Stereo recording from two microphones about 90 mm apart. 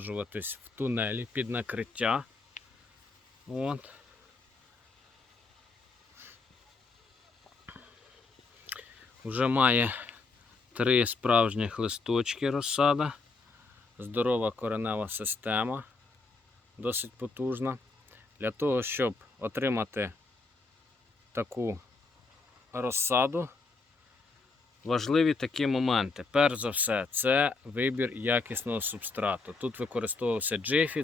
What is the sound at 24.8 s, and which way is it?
Speech, 5° left (ahead or behind).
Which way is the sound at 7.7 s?
25° right (ahead or behind).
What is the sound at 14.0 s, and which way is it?
Speech, 20° right (ahead or behind).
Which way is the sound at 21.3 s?
30° right (ahead or behind).